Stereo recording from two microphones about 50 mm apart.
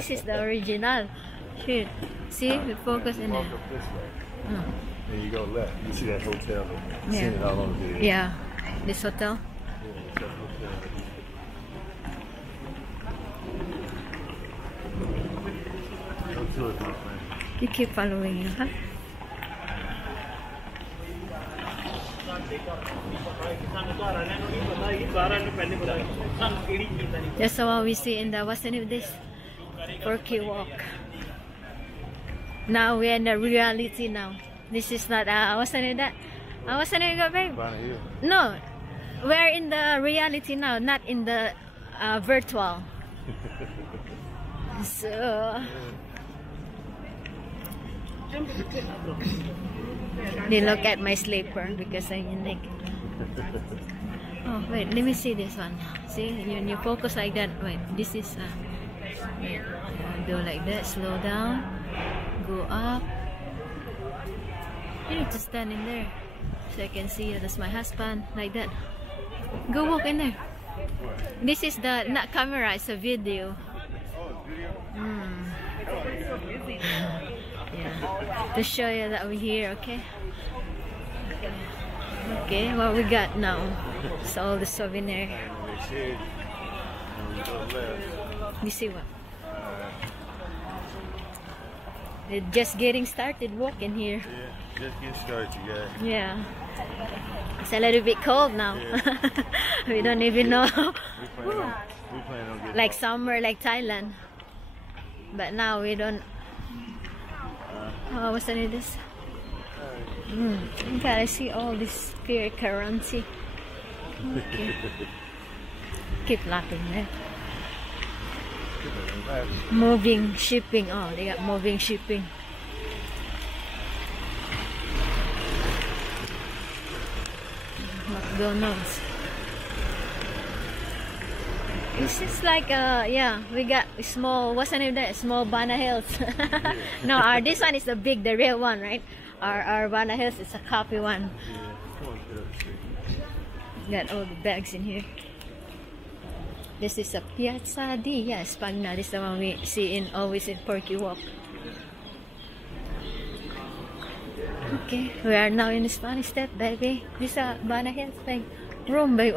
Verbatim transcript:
This is the original. Here, see, we focus in there. Mm. And you go left. You see that hotel. Yeah. Seen it all on the video. Yeah, this hotel. Yeah, that hotel. Go to it, my friend. You keep following you, huh? That's the one we see in the, what's the name of this? Turkey Walk. Now we're in the reality now. This is not, uh, what's the name of that? Uh, what's the name of that, babe? No, we're in the reality now, not in the uh, virtual. So, they look at my sleeper because I'm unique. Oh wait, let me see this one. See, when you focus like that, wait, this is uh, wait, uh, go like that, slow down, go up. You need to stand in there so I can see you. That's my husband, like that. Go walk in there. This is the, not camera, it's a video. Mm. Yeah, to show you that we're here, okay? Okay, okay, what we got now? It's all the souvenir. You see what? They're just getting started walking here. Yeah, just getting started, you guys. Yeah. It's a little bit cold now. Yeah. We don't even know. We plan on, we plan on getting like somewhere like Thailand. But now we don't. Oh, what's the name of this? Mm. God, I see all this spirit currency. Okay. Keep laughing there. Moving, shipping. Oh, they got moving, shipping. McDonald's. This is like uh yeah, we got small, what's the name of that? Small Bana Hills. No, our this one is the big, the real one, right? Our our Bana Hills is a copy one. Got all the bags in here. This is a Piazza di Spagna. This is the one we see in always in Turkey Walk. Okay, we are now in the Spanish Step, baby. This is a Bana Hills thing. Room, baby.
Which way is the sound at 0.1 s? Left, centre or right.
Left.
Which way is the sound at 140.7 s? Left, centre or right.
Left.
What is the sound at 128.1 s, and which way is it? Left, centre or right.
Vehicle, centre.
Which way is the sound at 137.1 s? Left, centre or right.
Left.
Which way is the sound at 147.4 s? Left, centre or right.
Left.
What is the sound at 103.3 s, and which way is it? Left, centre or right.
A woman's voice, left.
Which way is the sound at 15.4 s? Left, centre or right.
Centre.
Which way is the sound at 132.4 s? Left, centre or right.
Left.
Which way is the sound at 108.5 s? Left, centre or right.
Left.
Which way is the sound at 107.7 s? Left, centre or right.
Centre.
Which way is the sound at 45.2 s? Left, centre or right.
Left.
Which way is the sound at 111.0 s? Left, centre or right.
Left.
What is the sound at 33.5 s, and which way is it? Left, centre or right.
Speech, left.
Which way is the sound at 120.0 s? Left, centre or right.
Left.